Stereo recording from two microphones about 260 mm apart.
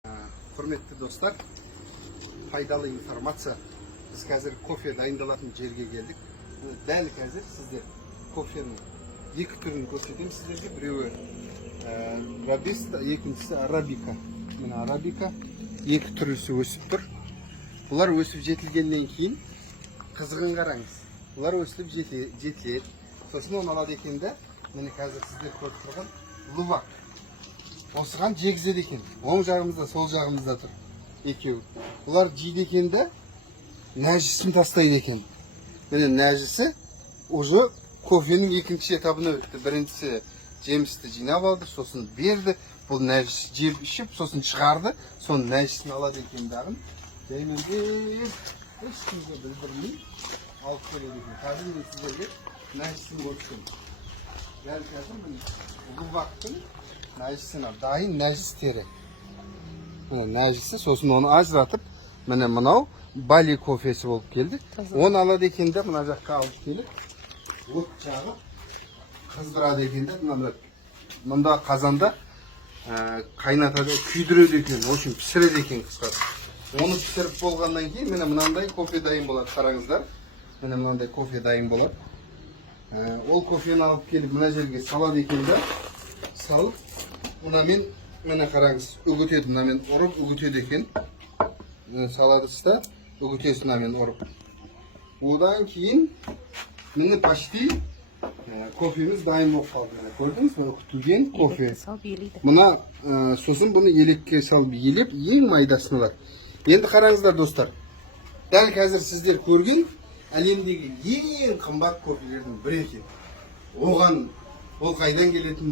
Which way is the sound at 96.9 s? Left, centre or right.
Right.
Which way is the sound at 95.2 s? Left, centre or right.
Right.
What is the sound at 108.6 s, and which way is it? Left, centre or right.
Speech, centre.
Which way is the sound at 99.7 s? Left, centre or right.
Right.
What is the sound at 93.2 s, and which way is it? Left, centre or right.
Speech, right.